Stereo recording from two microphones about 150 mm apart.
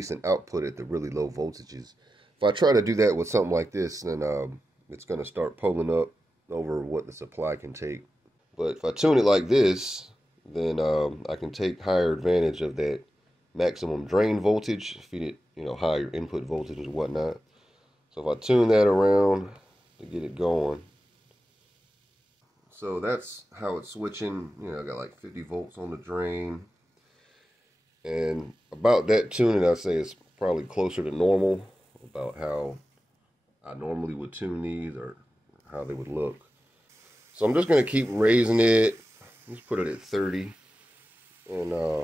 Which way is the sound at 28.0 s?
5° right (ahead or behind).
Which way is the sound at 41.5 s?
15° right (ahead or behind).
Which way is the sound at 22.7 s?
15° right (ahead or behind).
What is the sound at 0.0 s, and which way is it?
Speech, 20° right (ahead or behind).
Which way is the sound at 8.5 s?
5° right (ahead or behind).